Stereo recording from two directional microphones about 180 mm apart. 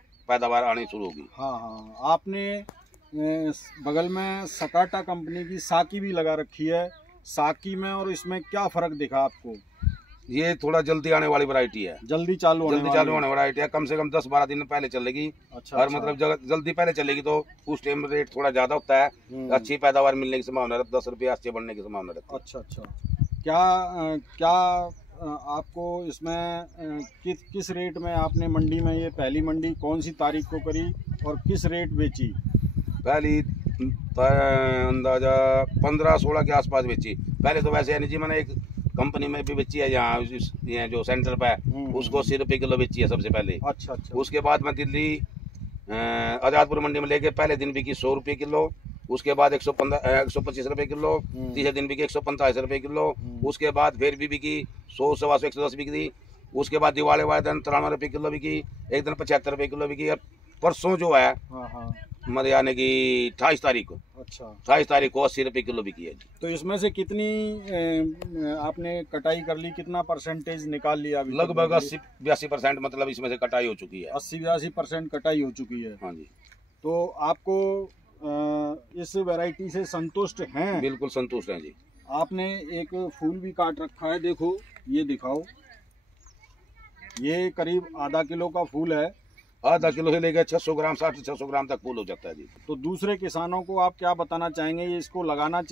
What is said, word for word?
पैदावार आनी शुरू होगी। हाँ हाँ, आपने बगल में सकाटा कंपनी की साकी भी लगा रखी है, साकी में और इसमें क्या फ़र्क दिखा आपको? ये थोड़ा जल्दी आने वाली वैरायटी है, जल्दी चालू होने जल्दी चालू होने वाली वैरायटी है, कम से कम दस बारह दिन पहले चलेगी। अच्छा, और अच्छा। मतलब जल्दी पहले चलेगी तो उस टाइम रेट थोड़ा ज्यादा होता है, अच्छी पैदावार मिलने की संभावना रहती है, दस रुपये अच्छे बढ़ने की संभावना रहती है। अच्छा अच्छा, क्या क्या आपको इसमें किस किस रेट में आपने मंडी में, ये पहली मंडी कौन सी तारीख को करी और किस रेट बेची? पहली अंदाजा पंद्रह सोलह के आसपास बेची। पहले तो वैसे जी मैंने एक कंपनी में भी बेची है यहाँ ये जो सेंटर पे है, उसको अस्सी रुपये किलो बेची है सबसे पहले। अच्छा अच्छा। उसके बाद मैं दिल्ली आजादपुर मंडी में लेके पहले दिन बिकी सौ रुपये किलो, उसके बाद एक सौ पंद्रह एक सौ पच्चीस रुपये किलो, तीसरे दिन बिकी एक सौ पैंतालीस रुपये किलो, उसके बाद फिर भी बिकी सौ सवा सौ एक सौ दस बिकी, उसके बाद दिवाली वाले दिन तिरानवे रुपये किलो बिकी, एक दिन पचहत्तर रुपये किलो बिकी। और परसों जो है हमारे यानी कि अट्ठाईस तारीख को, अच्छा अट्ठाईस तारीख को अस्सी रुपये किलो बिकी है। तो इसमें से कितनी ए, आपने कटाई कर ली, कितना परसेंटेज निकाल लिया अभी? लगभग अस्सी बयासी परसेंट मतलब इसमें से कटाई हो चुकी है। अस्सी बयासी परसेंट कटाई हो चुकी है। हाँ जी। तो आपको आ, इस वैरायटी से संतुष्ट हैं? बिल्कुल संतुष्ट हैं जी। आपने एक फूल भी काट रखा है, देखो ये दिखाओ, ये करीब आधा किलो का फूल है, आधा किलो से लेकर छह सौ ग्राम साठ से छह सौ ग्राम तक फूल हो जाता है जी। तो दूसरे किसानों को आप क्या बताना चाहेंगे, ये इसको लगाना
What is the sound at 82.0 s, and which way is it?
Speech, 25° left (ahead or behind).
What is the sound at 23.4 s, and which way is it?
Speech, 25° left (ahead or behind).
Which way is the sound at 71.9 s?
5° right (ahead or behind).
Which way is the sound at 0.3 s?
Centre (ahead or behind).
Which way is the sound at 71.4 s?
5° right (ahead or behind).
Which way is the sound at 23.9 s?
20° left (ahead or behind).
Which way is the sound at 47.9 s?
Centre (ahead or behind).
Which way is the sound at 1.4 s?
20° left (ahead or behind).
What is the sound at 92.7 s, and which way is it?
Speech, 25° left (ahead or behind).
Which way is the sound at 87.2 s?
20° left (ahead or behind).